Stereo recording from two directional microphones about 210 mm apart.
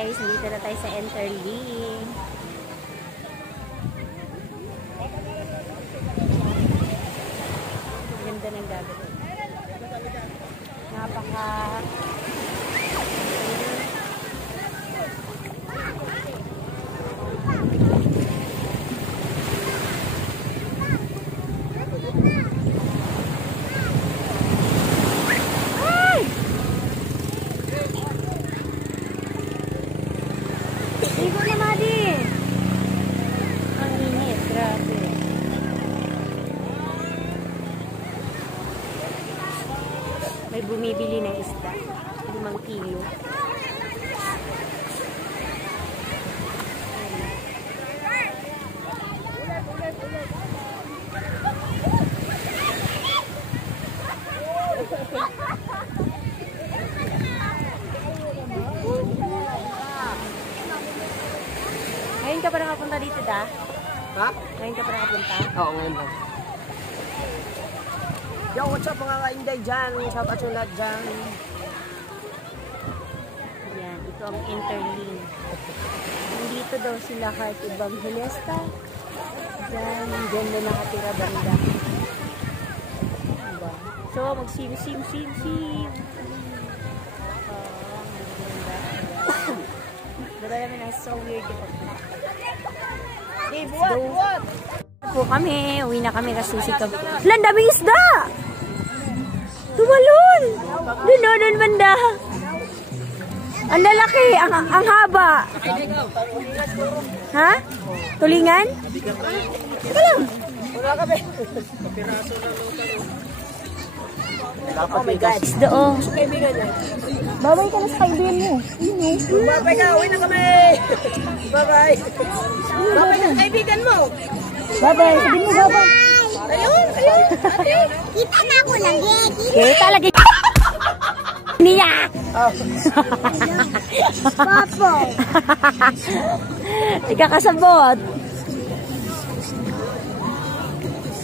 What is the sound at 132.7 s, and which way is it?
Speech, 15° left (ahead or behind).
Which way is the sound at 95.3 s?
Centre (ahead or behind).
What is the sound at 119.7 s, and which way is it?
A woman's voice, 50° left (ahead or behind).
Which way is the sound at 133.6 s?
25° right (ahead or behind).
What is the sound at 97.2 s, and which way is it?
Speech, 5° right (ahead or behind).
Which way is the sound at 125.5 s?
40° right (ahead or behind).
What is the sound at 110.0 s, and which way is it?
Speech, 20° right (ahead or behind).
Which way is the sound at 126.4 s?
45° left (ahead or behind).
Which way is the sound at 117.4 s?
20° right (ahead or behind).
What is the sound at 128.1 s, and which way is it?
Speech, 50° right (ahead or behind).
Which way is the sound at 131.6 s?
10° left (ahead or behind).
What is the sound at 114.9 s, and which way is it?
Speech, 10° right (ahead or behind).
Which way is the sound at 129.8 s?
5° left (ahead or behind).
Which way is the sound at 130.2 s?
5° right (ahead or behind).